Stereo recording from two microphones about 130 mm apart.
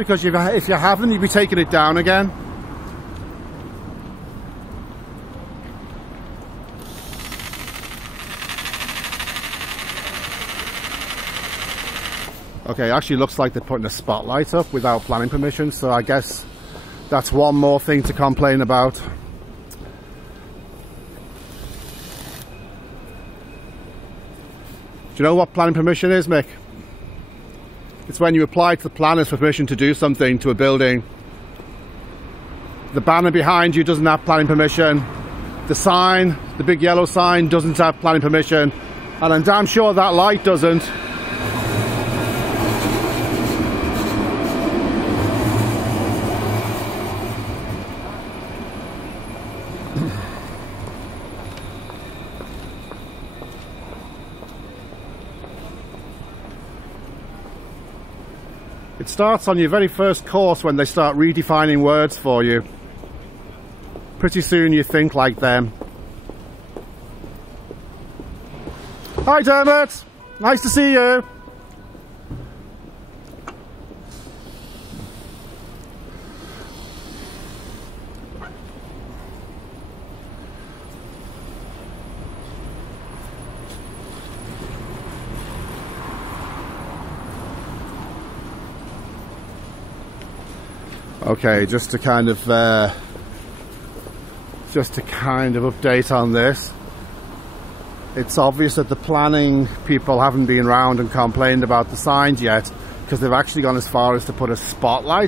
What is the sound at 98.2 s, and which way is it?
Speech, 20° right (ahead or behind).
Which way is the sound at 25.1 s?
10° right (ahead or behind).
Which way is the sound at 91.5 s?
20° right (ahead or behind).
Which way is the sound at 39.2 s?
30° right (ahead or behind).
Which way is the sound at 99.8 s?
20° right (ahead or behind).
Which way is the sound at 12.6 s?
10° right (ahead or behind).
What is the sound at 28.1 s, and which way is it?
Speech, centre (ahead or behind).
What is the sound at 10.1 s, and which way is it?
Vehicle, 5° right (ahead or behind).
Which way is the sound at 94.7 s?
15° right (ahead or behind).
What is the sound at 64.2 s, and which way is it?
Speech, 15° right (ahead or behind).